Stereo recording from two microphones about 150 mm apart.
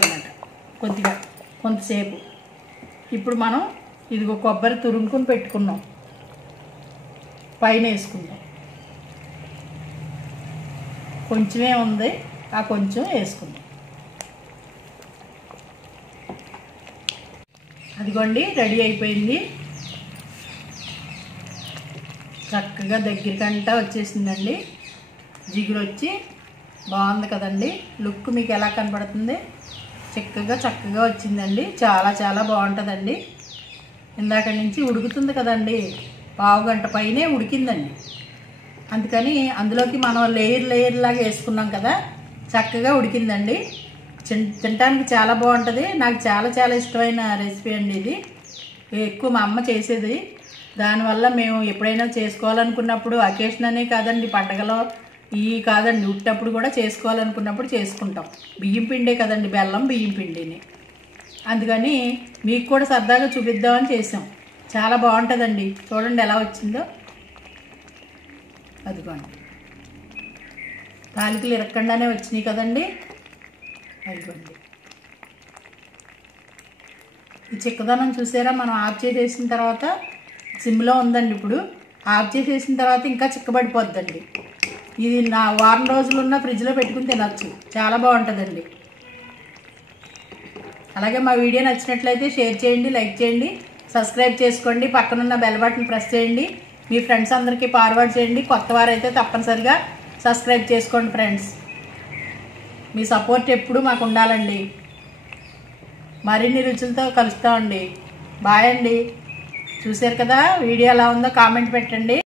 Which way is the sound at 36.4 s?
10° left (ahead or behind).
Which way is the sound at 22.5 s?
15° left (ahead or behind).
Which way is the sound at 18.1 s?
15° left (ahead or behind).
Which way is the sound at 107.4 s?
15° left (ahead or behind).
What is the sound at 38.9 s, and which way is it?
A woman's voice, 10° left (ahead or behind).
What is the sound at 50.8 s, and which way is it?
Speech, 15° left (ahead or behind).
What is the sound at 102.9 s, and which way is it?
A woman's voice, 20° left (ahead or behind).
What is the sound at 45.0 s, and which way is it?
Speech, 10° left (ahead or behind).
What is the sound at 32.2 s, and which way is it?
A woman's voice, 15° left (ahead or behind).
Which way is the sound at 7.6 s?
15° left (ahead or behind).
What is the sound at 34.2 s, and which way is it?
A woman's voice, 10° left (ahead or behind).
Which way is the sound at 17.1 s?
10° right (ahead or behind).